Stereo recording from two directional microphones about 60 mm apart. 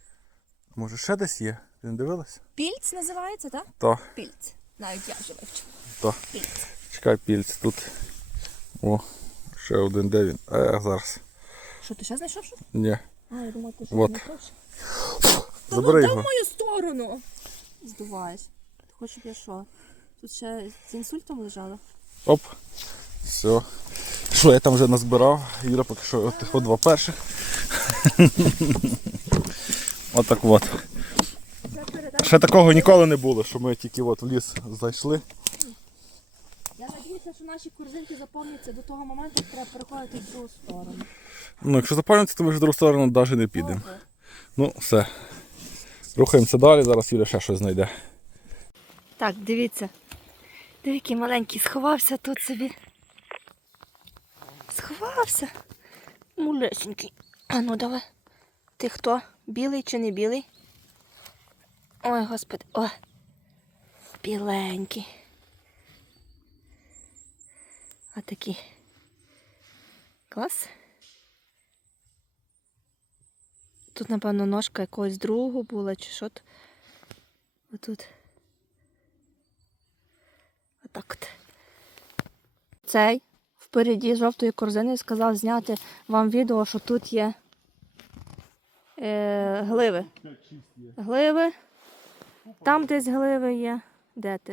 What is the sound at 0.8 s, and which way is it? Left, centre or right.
Speech, right.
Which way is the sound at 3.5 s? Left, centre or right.
Right.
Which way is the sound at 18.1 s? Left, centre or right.
Right.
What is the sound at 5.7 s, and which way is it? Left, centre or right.
Insect, right.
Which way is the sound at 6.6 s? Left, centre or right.
Right.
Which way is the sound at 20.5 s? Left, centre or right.
Right.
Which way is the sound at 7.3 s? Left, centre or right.
Right.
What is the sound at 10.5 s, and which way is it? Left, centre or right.
Speech, right.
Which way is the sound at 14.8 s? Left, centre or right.
Right.